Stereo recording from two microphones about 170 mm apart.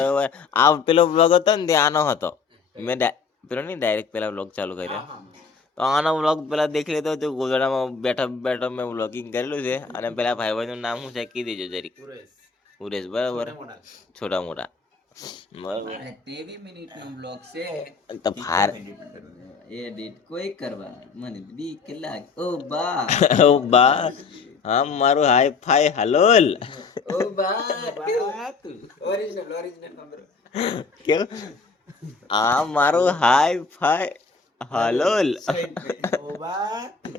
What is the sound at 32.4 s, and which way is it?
Speech, 10° left (ahead or behind).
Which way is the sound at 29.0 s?
90° left.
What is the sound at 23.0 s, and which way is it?
Speech, 45° left (ahead or behind).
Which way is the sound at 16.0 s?
90° right.